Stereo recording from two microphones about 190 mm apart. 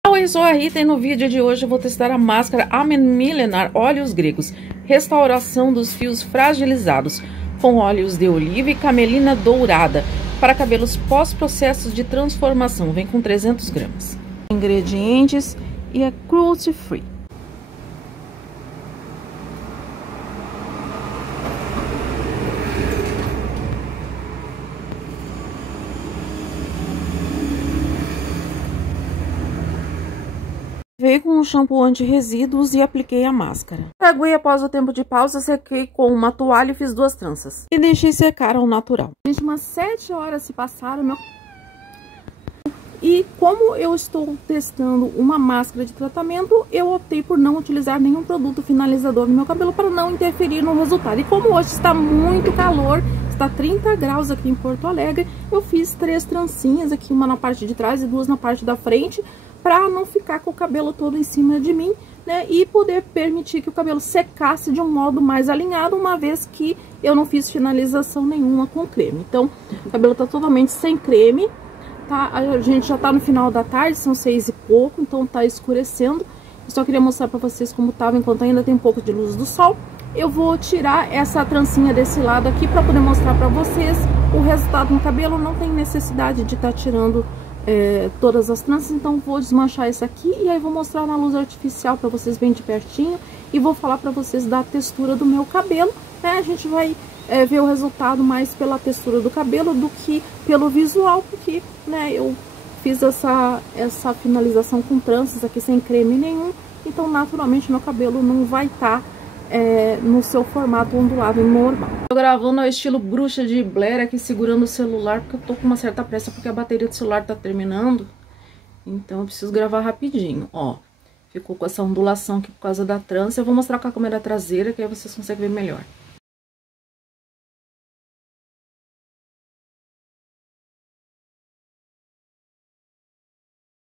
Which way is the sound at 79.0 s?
10° left (ahead or behind).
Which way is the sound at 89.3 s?
5° right (ahead or behind).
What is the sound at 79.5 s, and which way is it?
Speech, 10° right (ahead or behind).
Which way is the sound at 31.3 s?
30° left (ahead or behind).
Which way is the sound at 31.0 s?
35° left (ahead or behind).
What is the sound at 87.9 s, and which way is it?
Speech, 10° right (ahead or behind).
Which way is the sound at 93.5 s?
5° right (ahead or behind).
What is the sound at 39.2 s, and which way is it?
Speech, 5° right (ahead or behind).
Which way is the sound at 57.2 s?
10° right (ahead or behind).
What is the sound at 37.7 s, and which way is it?
Speech, 35° left (ahead or behind).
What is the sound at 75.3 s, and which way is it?
Speech, 5° right (ahead or behind).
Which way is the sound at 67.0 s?
10° right (ahead or behind).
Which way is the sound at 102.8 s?
10° right (ahead or behind).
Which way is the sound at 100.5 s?
10° right (ahead or behind).